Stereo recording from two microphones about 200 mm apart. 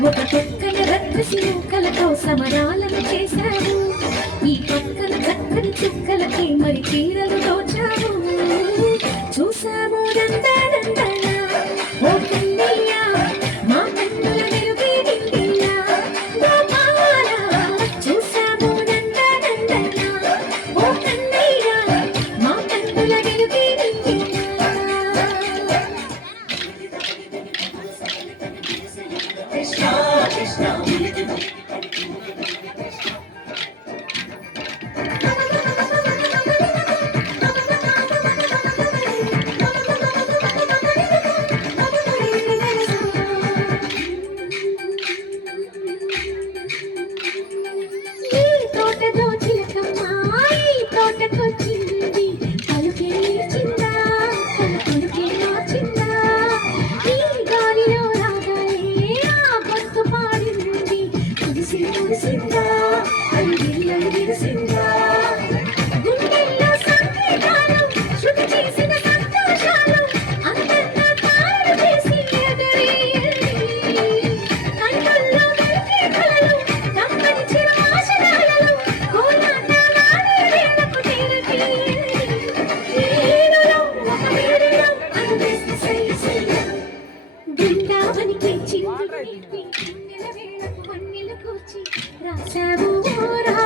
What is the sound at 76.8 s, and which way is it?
Music, 45° left (ahead or behind).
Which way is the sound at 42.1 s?
50° left (ahead or behind).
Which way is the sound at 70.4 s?
50° left (ahead or behind).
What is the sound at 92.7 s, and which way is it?
Music, 50° left (ahead or behind).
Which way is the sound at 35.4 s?
50° left (ahead or behind).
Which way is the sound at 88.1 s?
50° left (ahead or behind).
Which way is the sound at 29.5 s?
50° left (ahead or behind).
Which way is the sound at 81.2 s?
50° left (ahead or behind).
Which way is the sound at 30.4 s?
50° left (ahead or behind).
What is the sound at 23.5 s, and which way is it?
Music, 45° left (ahead or behind).